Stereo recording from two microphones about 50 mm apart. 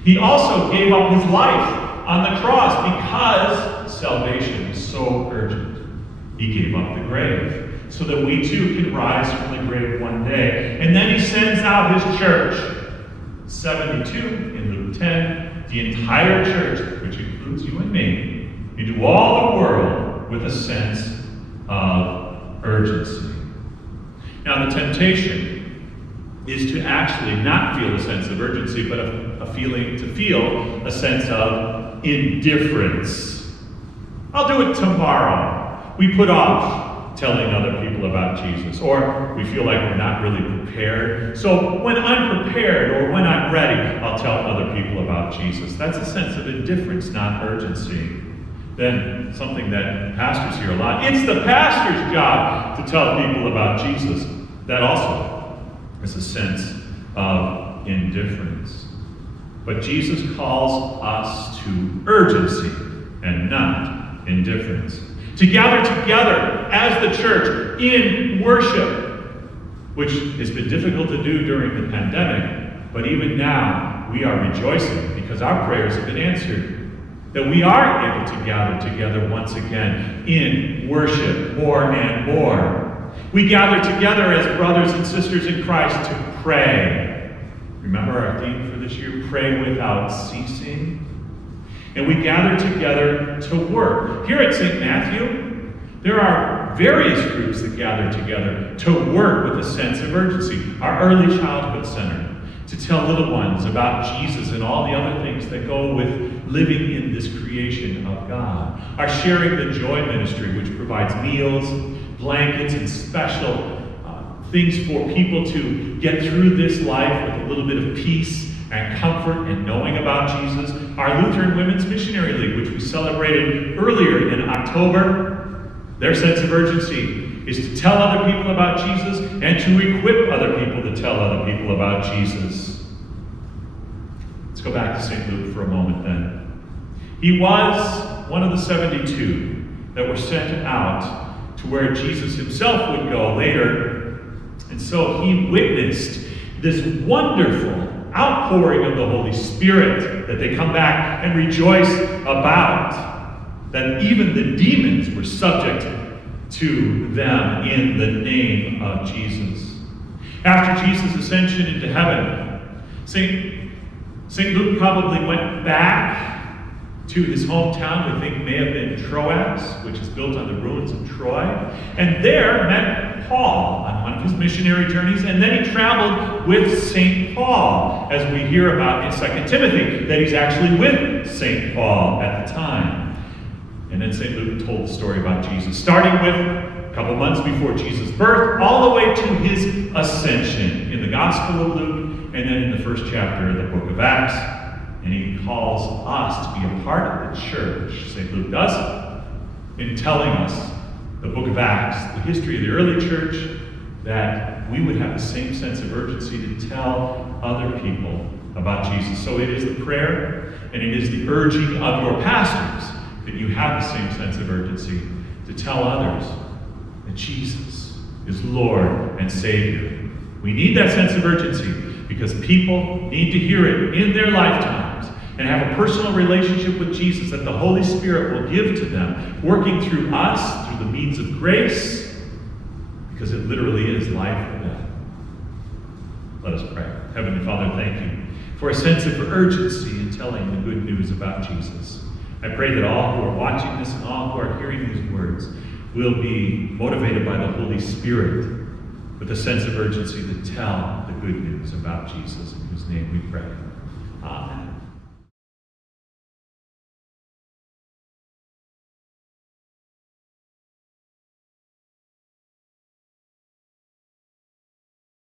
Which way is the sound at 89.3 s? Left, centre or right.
Centre.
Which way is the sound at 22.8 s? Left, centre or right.
Left.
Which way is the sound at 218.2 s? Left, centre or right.
Left.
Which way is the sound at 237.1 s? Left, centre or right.
Left.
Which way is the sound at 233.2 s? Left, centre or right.
Left.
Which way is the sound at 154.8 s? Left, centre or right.
Centre.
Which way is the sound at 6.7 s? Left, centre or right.
Left.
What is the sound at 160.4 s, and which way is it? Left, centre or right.
A man's voice, centre.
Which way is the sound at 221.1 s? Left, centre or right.
Centre.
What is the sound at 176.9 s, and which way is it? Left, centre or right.
A man's voice, left.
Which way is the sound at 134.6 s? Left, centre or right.
Centre.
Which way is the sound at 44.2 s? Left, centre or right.
Left.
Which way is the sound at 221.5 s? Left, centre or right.
Centre.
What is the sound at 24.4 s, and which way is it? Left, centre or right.
A man's voice, left.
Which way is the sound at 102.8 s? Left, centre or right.
Left.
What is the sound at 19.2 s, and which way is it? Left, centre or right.
A man's voice, left.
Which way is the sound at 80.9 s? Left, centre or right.
Left.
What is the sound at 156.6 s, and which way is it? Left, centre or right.
A man's voice, left.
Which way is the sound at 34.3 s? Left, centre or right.
Centre.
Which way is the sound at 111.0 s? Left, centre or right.
Left.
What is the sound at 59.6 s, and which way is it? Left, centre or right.
A man's voice, left.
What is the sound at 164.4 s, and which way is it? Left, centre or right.
A man's voice, left.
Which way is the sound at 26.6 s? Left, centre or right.
Left.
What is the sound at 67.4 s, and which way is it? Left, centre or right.
A man's voice, centre.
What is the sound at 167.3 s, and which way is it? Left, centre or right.
A man's voice, left.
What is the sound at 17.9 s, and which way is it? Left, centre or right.
A man's voice, left.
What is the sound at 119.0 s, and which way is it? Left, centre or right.
A man's voice, left.